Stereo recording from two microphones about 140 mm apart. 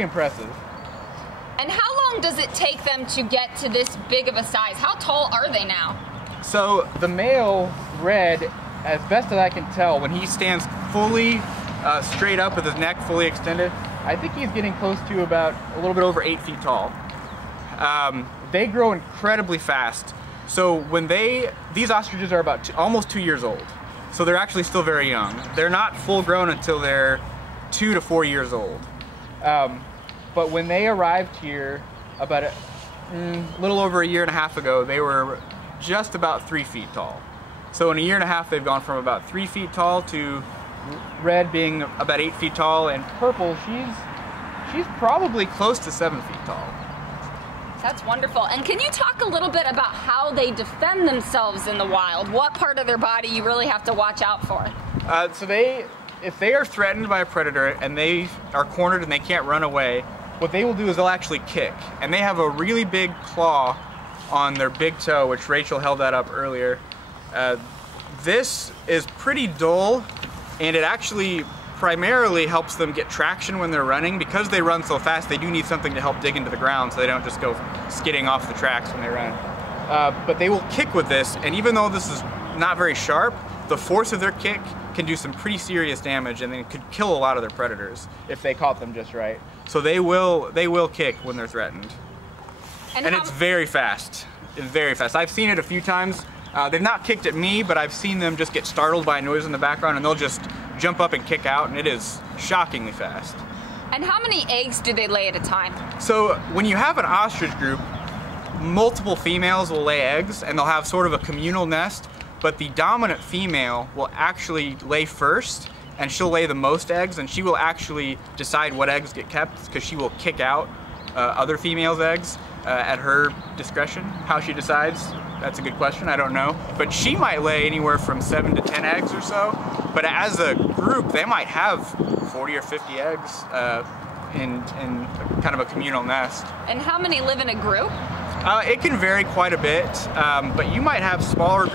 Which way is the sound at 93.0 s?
Centre (ahead or behind).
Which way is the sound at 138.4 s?
5° right (ahead or behind).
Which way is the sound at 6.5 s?
10° right (ahead or behind).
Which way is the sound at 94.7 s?
5° right (ahead or behind).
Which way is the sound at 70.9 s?
Centre (ahead or behind).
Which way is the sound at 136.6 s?
35° right (ahead or behind).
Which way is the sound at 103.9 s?
35° right (ahead or behind).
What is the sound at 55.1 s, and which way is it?
Speech, 5° right (ahead or behind).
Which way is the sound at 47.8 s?
40° right (ahead or behind).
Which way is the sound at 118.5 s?
Centre (ahead or behind).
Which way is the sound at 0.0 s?
Centre (ahead or behind).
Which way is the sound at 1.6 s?
30° right (ahead or behind).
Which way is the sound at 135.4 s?
5° right (ahead or behind).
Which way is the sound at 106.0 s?
Centre (ahead or behind).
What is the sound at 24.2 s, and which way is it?
Speech, 10° right (ahead or behind).